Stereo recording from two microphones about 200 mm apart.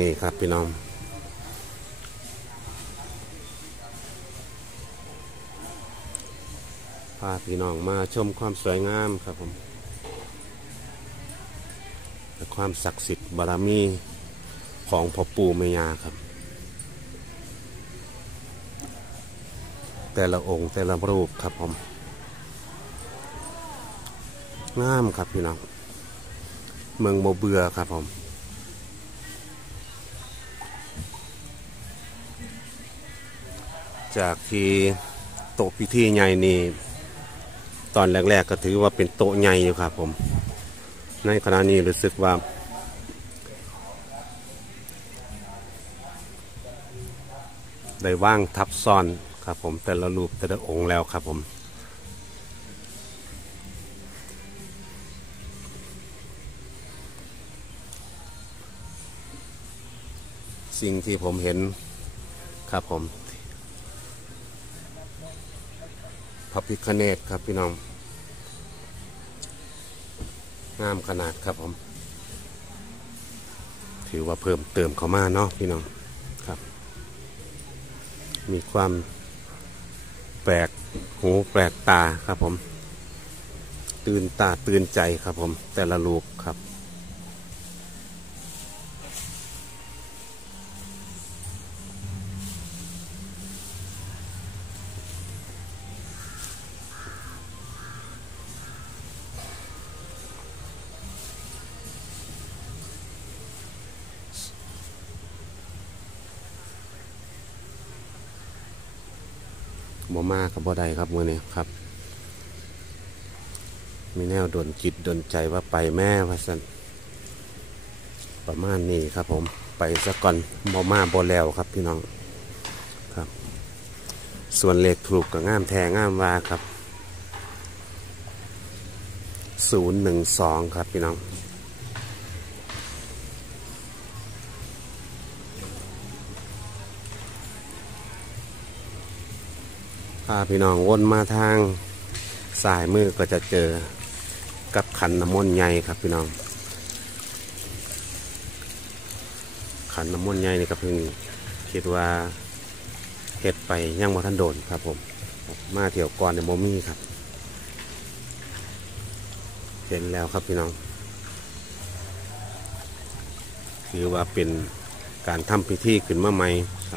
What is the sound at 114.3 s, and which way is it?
Speech, 20° right (ahead or behind).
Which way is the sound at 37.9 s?
5° right (ahead or behind).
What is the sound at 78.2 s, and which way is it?
Speech, 20° right (ahead or behind).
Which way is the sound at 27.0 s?
20° right (ahead or behind).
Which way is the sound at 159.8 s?
15° right (ahead or behind).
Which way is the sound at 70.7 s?
15° left (ahead or behind).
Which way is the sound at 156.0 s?
30° right (ahead or behind).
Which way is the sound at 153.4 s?
5° right (ahead or behind).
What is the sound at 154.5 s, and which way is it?
Speech, 25° right (ahead or behind).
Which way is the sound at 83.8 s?
20° right (ahead or behind).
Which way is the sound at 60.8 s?
20° left (ahead or behind).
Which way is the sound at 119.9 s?
25° right (ahead or behind).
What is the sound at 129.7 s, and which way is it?
Speech, 20° right (ahead or behind).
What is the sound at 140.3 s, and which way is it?
Speech, 20° right (ahead or behind).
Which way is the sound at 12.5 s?
25° right (ahead or behind).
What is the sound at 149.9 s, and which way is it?
Speech, 5° right (ahead or behind).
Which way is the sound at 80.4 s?
10° right (ahead or behind).